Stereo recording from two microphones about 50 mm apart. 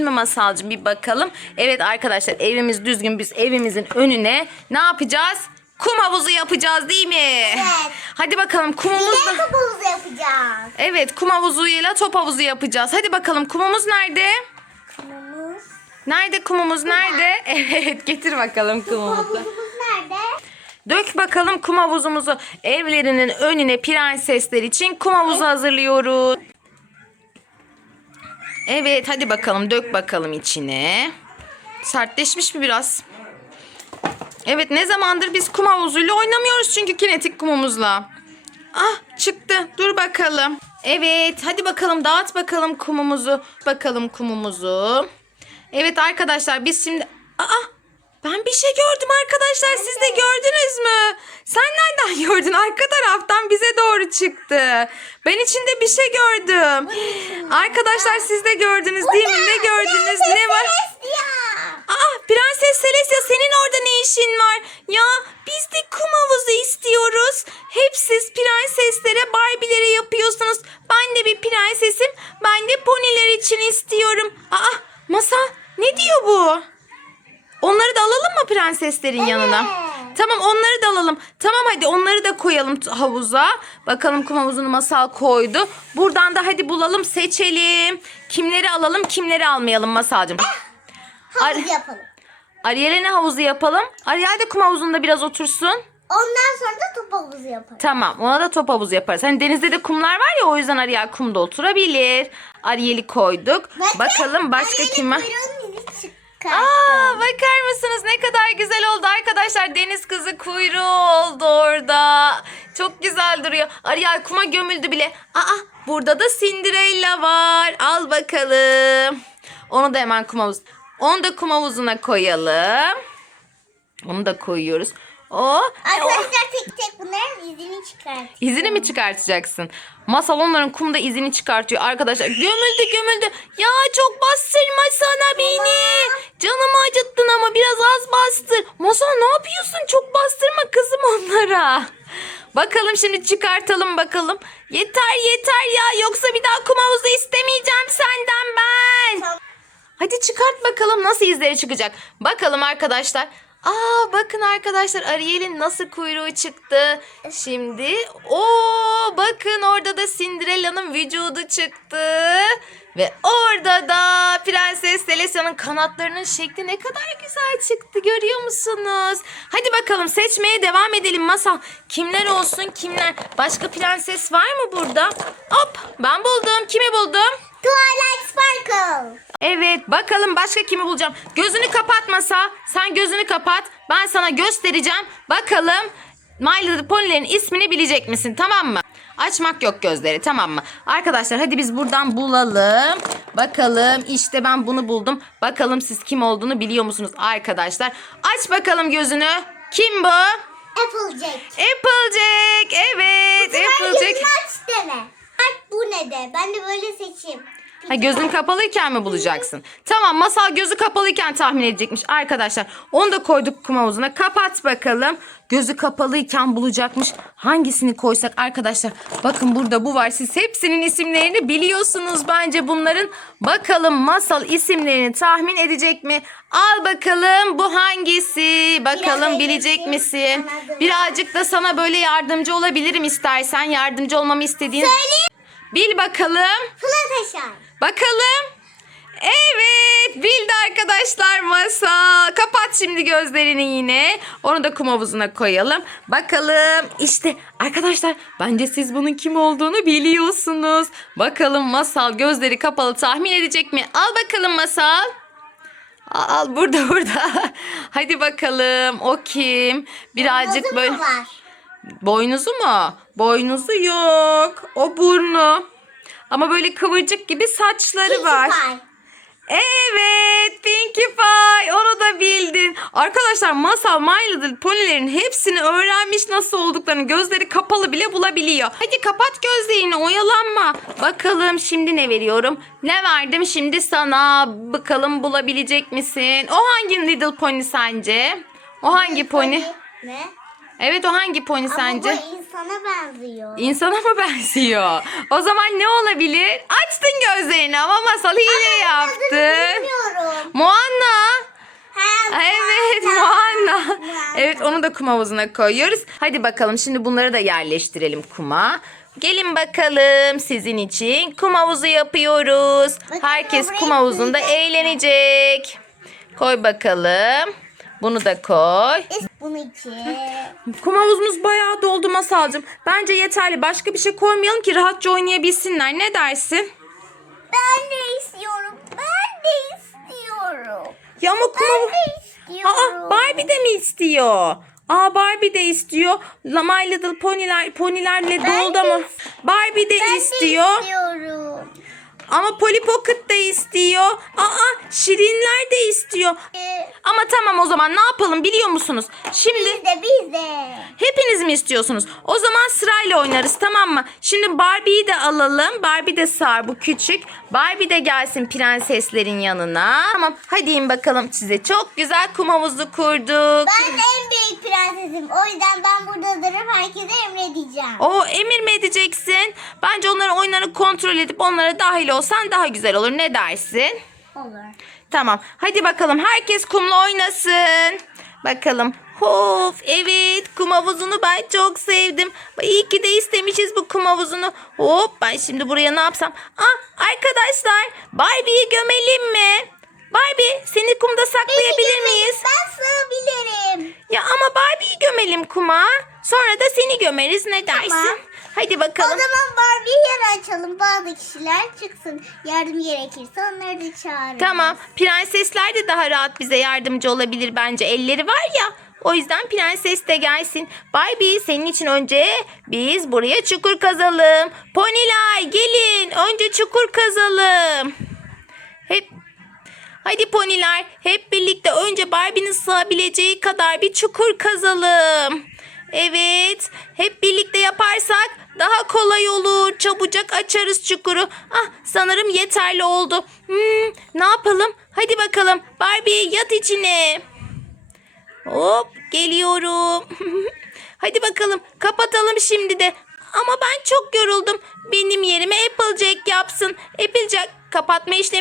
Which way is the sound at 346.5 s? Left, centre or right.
Centre.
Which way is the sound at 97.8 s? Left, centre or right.
Right.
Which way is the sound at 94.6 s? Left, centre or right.
Right.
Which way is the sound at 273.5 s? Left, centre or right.
Right.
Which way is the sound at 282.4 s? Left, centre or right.
Centre.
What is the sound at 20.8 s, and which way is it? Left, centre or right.
Speech, right.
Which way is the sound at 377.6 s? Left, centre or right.
Centre.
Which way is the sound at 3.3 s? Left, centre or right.
Right.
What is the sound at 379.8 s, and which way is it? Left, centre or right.
A woman's voice, right.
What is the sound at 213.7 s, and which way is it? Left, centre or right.
A woman's voice, right.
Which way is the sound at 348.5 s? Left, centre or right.
Centre.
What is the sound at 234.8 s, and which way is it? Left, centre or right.
A child's voice, right.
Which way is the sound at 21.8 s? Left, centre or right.
Right.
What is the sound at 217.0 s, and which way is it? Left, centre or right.
Speech, right.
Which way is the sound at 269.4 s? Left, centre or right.
Right.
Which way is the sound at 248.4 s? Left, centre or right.
Centre.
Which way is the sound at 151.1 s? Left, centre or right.
Right.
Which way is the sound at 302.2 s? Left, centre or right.
Centre.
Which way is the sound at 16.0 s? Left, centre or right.
Centre.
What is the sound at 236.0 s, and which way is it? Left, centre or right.
A child's voice, centre.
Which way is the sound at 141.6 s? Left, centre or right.
Centre.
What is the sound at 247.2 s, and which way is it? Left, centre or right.
A woman's voice, right.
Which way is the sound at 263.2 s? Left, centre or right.
Right.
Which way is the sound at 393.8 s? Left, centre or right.
Right.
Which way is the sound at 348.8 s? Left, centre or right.
Right.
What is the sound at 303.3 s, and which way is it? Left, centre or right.
A woman's voice, right.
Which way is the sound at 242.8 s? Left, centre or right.
Centre.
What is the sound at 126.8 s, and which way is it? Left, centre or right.
A child's voice, centre.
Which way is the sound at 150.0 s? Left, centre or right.
Right.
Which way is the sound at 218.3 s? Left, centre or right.
Centre.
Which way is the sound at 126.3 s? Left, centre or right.
Centre.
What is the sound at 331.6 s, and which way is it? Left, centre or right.
A child's voice, right.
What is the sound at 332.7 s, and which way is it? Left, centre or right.
A woman's voice, right.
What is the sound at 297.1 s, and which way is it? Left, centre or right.
A woman's voice, centre.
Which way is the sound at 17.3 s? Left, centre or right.
Right.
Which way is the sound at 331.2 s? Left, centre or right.
Right.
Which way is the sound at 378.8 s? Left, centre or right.
Right.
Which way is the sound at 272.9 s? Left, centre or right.
Centre.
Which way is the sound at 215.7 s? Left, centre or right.
Right.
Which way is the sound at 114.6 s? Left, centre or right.
Centre.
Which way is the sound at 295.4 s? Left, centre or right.
Right.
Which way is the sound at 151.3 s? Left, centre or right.
Right.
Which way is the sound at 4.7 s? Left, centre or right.
Centre.